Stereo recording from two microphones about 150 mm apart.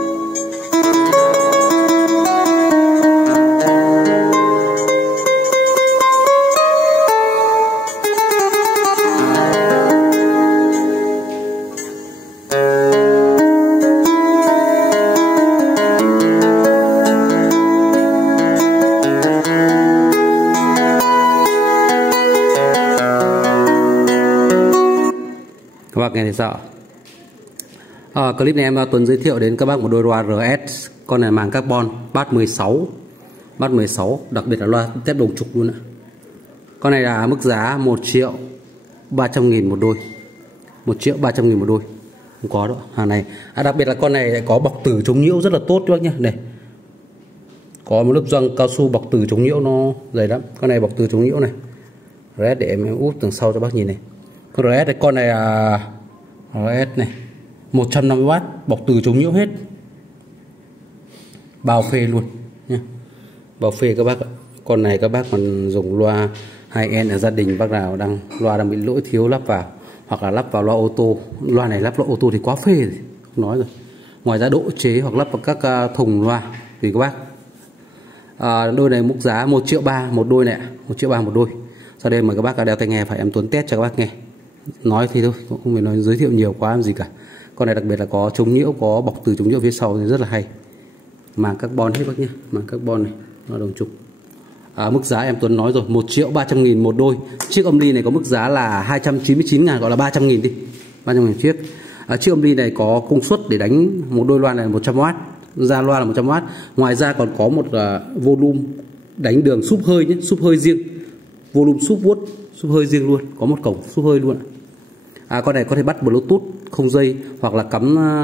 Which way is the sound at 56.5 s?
20° right (ahead or behind).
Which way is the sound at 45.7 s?
10° right (ahead or behind).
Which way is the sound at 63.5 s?
40° right (ahead or behind).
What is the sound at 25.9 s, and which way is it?
A man's voice, 15° right (ahead or behind).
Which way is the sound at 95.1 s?
25° right (ahead or behind).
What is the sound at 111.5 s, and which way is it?
A man's voice, 25° right (ahead or behind).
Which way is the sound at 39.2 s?
20° right (ahead or behind).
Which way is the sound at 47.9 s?
15° right (ahead or behind).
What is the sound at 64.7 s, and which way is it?
Speech, 30° right (ahead or behind).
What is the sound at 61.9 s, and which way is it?
A man's voice, 25° right (ahead or behind).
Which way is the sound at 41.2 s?
20° right (ahead or behind).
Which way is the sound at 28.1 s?
15° right (ahead or behind).